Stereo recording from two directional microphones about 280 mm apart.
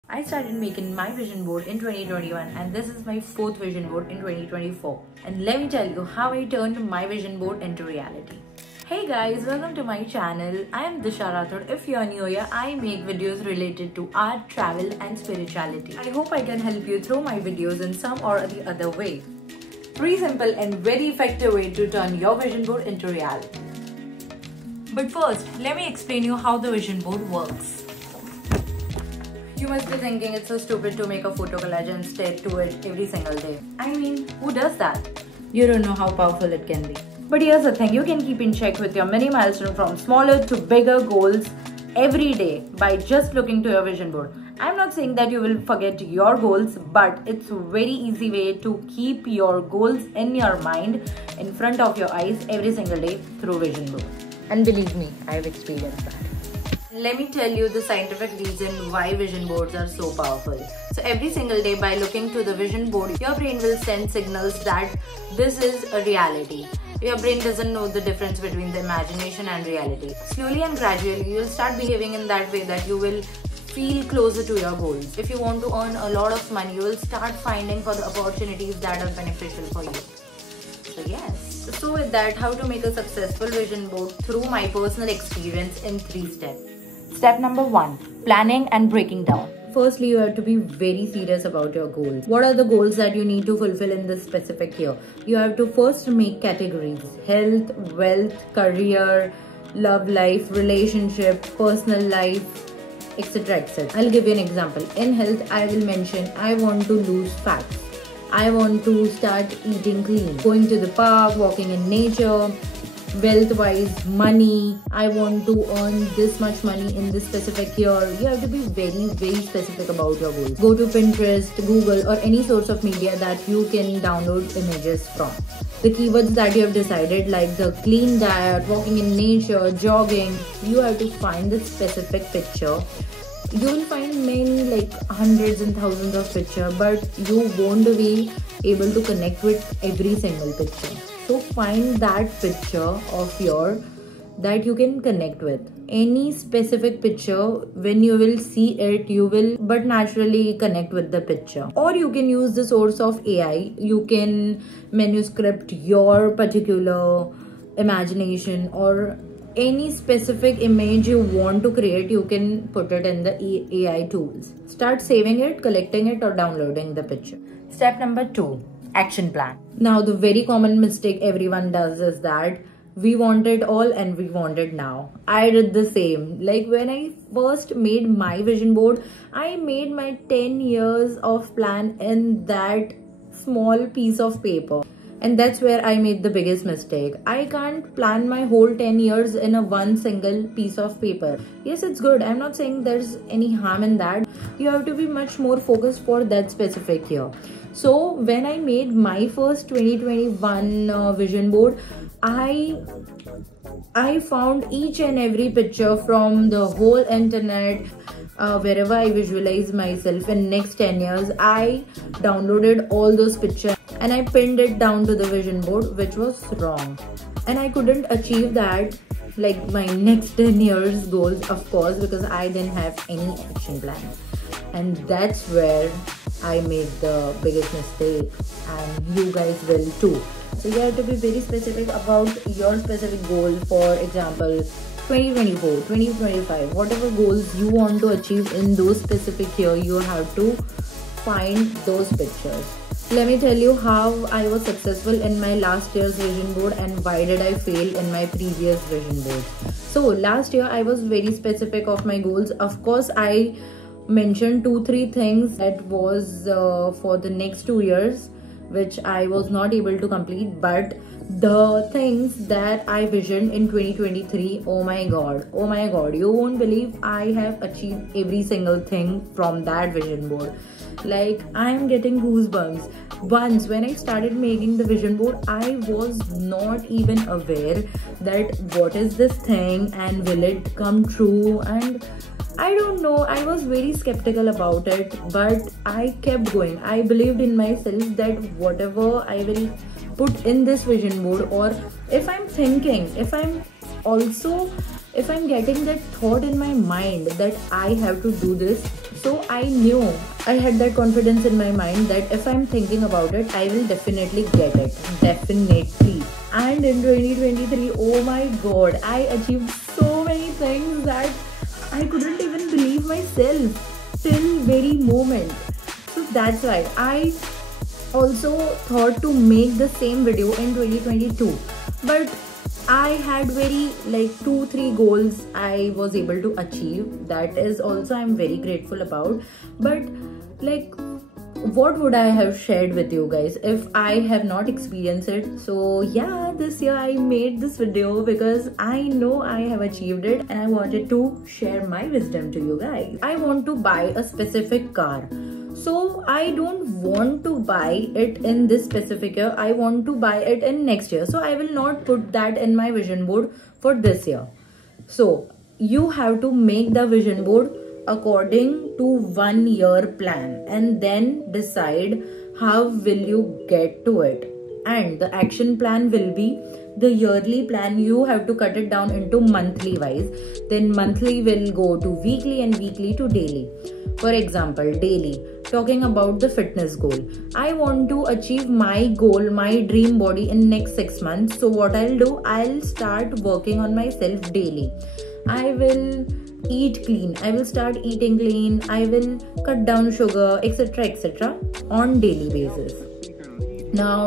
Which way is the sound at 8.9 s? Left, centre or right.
Centre.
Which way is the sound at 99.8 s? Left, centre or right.
Centre.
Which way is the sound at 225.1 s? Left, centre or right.
Centre.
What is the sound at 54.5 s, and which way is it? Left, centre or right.
Speech, centre.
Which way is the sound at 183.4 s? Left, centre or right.
Centre.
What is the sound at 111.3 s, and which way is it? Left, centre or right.
A woman's voice, centre.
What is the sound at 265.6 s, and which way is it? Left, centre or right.
A woman's voice, centre.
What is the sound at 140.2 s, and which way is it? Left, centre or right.
A woman's voice, centre.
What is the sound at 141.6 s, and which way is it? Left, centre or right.
Speech, centre.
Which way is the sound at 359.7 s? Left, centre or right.
Centre.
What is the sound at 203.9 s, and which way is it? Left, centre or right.
A woman's voice, centre.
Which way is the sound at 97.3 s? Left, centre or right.
Centre.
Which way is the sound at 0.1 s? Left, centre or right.
Centre.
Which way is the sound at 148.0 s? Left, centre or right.
Centre.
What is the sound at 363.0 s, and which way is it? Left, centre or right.
Speech, centre.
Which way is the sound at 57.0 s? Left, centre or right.
Centre.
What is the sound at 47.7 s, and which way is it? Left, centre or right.
A woman's voice, centre.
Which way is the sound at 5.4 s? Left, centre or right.
Centre.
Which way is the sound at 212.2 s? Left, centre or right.
Centre.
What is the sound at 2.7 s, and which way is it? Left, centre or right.
A woman's voice, centre.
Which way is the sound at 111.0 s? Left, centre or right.
Centre.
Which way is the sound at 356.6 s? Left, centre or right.
Centre.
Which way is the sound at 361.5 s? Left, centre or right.
Centre.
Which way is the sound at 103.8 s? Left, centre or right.
Centre.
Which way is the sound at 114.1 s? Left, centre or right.
Centre.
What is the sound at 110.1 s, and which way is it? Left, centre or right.
A woman's voice, centre.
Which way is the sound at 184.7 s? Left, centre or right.
Centre.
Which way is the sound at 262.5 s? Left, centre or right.
Centre.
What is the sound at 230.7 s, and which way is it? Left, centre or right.
A woman's voice, centre.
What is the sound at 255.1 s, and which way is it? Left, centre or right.
A woman's voice, centre.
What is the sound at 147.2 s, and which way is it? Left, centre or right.
Speech, centre.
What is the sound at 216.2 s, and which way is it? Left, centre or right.
Speech, centre.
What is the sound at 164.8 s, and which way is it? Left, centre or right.
A woman's voice, centre.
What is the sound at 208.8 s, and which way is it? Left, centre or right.
A woman's voice, centre.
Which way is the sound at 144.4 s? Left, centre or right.
Centre.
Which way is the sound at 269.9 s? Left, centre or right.
Centre.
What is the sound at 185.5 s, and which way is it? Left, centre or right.
A woman's voice, centre.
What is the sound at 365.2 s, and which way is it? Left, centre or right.
A woman's voice, centre.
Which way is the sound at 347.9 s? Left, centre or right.
Centre.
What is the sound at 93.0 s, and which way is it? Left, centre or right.
A woman's voice, centre.